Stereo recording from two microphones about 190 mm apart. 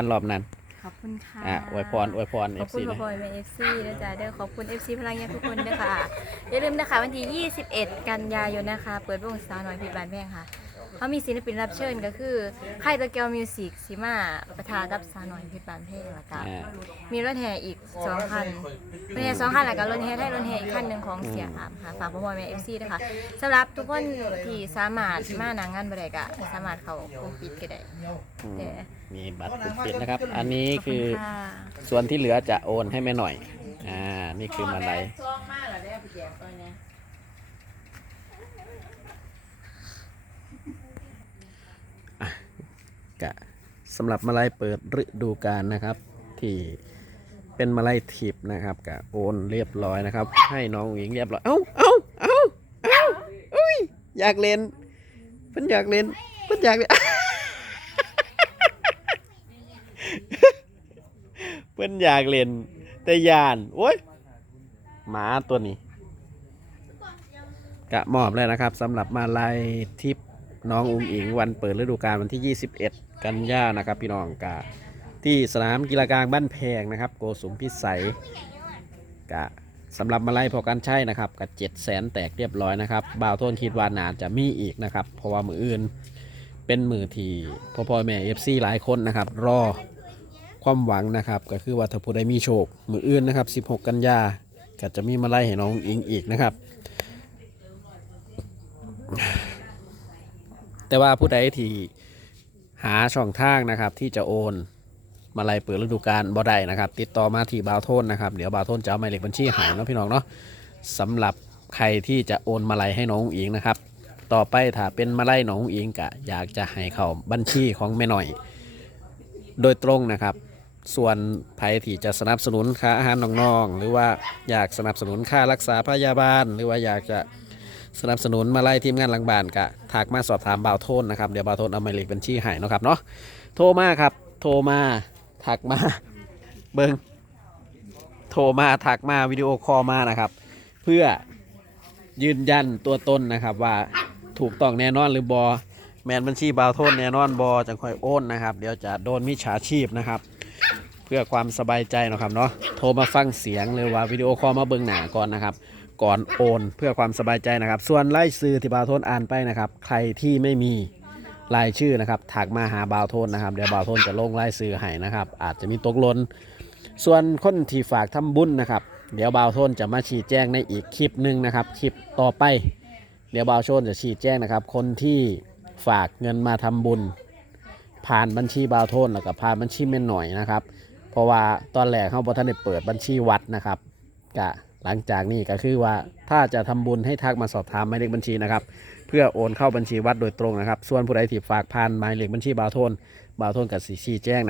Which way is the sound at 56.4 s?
5° left (ahead or behind).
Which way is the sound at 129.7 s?
20° left (ahead or behind).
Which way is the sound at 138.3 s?
Centre (ahead or behind).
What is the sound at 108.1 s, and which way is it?
Speech, 15° left (ahead or behind).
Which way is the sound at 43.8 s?
15° right (ahead or behind).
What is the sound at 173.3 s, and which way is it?
Speech, 25° right (ahead or behind).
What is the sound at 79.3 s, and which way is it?
Speech, 15° right (ahead or behind).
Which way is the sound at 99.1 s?
15° left (ahead or behind).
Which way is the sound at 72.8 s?
Centre (ahead or behind).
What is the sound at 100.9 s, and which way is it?
A man's voice, 20° left (ahead or behind).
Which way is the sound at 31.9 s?
10° right (ahead or behind).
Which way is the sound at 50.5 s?
5° right (ahead or behind).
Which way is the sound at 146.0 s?
Centre (ahead or behind).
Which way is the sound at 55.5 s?
5° left (ahead or behind).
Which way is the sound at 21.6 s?
5° right (ahead or behind).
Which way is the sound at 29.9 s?
5° right (ahead or behind).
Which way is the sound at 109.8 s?
20° left (ahead or behind).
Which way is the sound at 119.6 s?
15° left (ahead or behind).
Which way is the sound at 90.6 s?
25° left (ahead or behind).